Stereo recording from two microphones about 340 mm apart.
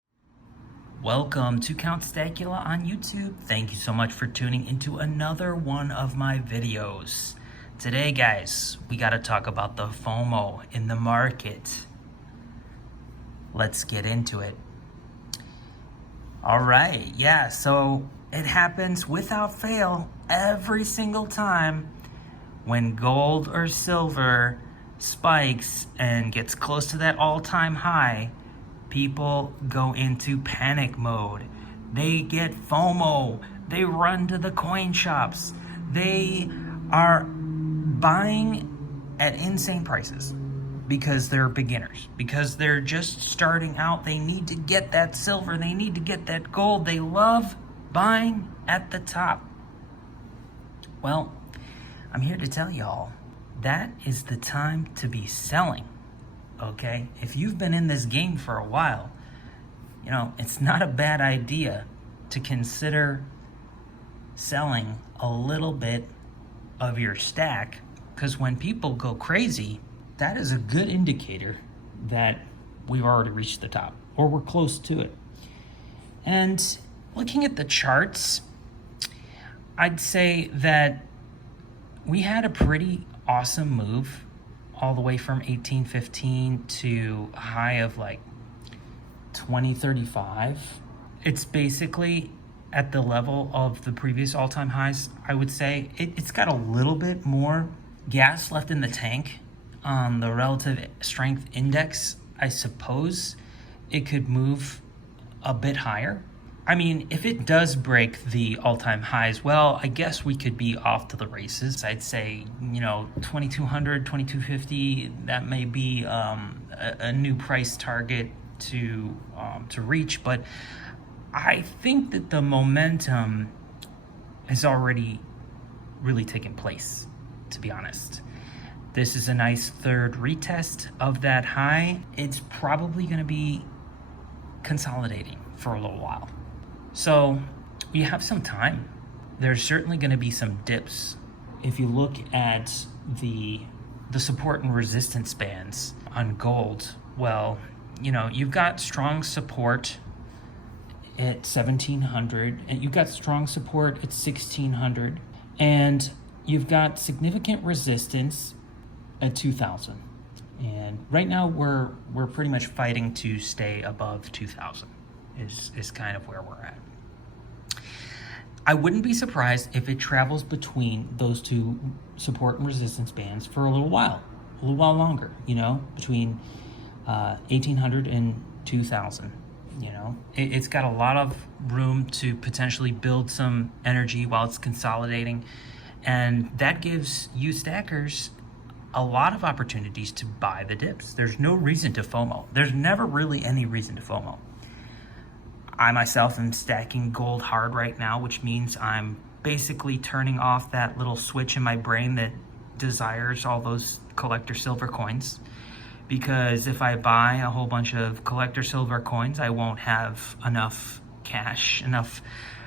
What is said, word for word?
Welcome to Count Stacula on YouTube. Thank you so much for tuning into another one of my videos. Today, guys, we got to talk about the FOMO in the market. Let's get into it. All right, yeah, so it happens without fail every single time when gold or silver spikes and gets close to that all-time high. People go into panic mode. They get FOMO. They run to the coin shops. They are buying at insane prices because they're beginners, because they're just starting out. They need to get that silver. They need to get that gold. They love buying at the top. Well, I'm here to tell y'all that is the time to be selling. Okay, if you've been in this game for a while, you know, it's not a bad idea to consider selling a little bit of your stack, because when people go crazy, that is a good indicator that we've already reached the top or we're close to it. And looking at the charts, I'd say that we had a pretty awesome move all the way from eighteen fifteen to a high of like twenty thirty-five. It's basically at the level of the previous all-time highs, I would say. It, it's got a little bit more gas left in the tank on the relative strength index. I suppose it could move a bit higher. I mean, if it does break the all-time highs, well, I guess we could be off to the races. I'd say, you know, twenty-two hundred, twenty-two fifty, that may be um, a, a new price target to um, to reach. But I think that the momentum has already really taken place, to be honest. This is a nice third retest of that high. It's probably going to be consolidating for a little while. So you have some time. There's certainly going to be some dips. If you look at the the support and resistance bands on gold, well, you know, you've got strong support at seventeen hundred, and you've got strong support at sixteen hundred, and you've got significant resistance at two thousand. And right now we're we're pretty much fighting to stay above two thousand. Is, is kind of where we're at. I wouldn't be surprised if it travels between those two support and resistance bands for a little while, a little while longer, you know, between uh, eighteen hundred and two thousand. You know, it, it's got a lot of room to potentially build some energy while it's consolidating. And that gives you stackers a lot of opportunities to buy the dips. There's no reason to FOMO. There's never really any reason to FOMO. I myself am stacking gold hard right now, which means I'm basically turning off that little switch in my brain that desires all those collector silver coins. Because if I buy a whole bunch of collector silver coins, I won't have enough cash, enough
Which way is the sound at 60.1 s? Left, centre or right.
Centre.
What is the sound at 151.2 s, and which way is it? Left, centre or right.
Speech, centre.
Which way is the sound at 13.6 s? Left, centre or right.
Centre.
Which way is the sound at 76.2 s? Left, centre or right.
Centre.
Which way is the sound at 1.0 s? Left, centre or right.
Centre.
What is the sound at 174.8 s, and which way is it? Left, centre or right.
Speech, centre.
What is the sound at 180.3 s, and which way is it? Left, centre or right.
Speech, centre.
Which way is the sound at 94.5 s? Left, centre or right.
Centre.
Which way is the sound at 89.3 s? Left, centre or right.
Centre.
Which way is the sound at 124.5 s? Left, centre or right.
Centre.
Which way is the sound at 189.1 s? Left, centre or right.
Centre.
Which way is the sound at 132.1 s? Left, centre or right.
Centre.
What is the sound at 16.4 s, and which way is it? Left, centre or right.
Speech, centre.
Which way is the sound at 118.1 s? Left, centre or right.
Centre.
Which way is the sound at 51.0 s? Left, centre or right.
Centre.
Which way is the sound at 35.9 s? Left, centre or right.
Centre.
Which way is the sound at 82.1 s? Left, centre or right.
Centre.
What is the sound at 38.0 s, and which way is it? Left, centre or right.
Speech, centre.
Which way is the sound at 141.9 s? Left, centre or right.
Centre.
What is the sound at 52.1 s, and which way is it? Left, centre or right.
Speech, centre.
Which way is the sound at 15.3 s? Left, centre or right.
Centre.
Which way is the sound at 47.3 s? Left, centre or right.
Centre.